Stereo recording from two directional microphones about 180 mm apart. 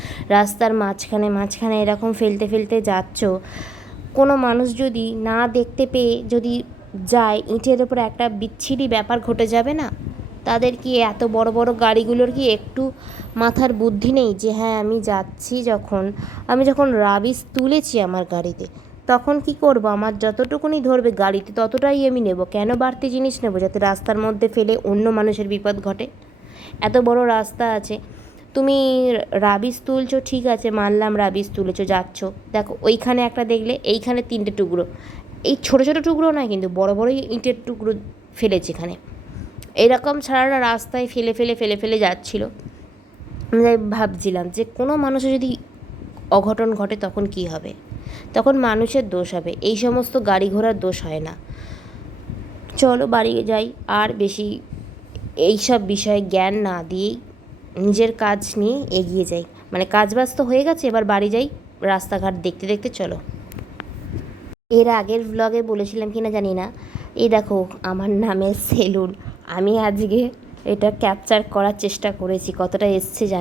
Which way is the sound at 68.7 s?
30° right (ahead or behind).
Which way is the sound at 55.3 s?
5° right (ahead or behind).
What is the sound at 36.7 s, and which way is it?
A woman's voice, 5° right (ahead or behind).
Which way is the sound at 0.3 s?
Centre (ahead or behind).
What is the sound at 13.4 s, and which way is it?
A woman's voice, 25° right (ahead or behind).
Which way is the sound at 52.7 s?
15° right (ahead or behind).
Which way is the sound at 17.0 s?
25° right (ahead or behind).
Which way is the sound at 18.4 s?
20° right (ahead or behind).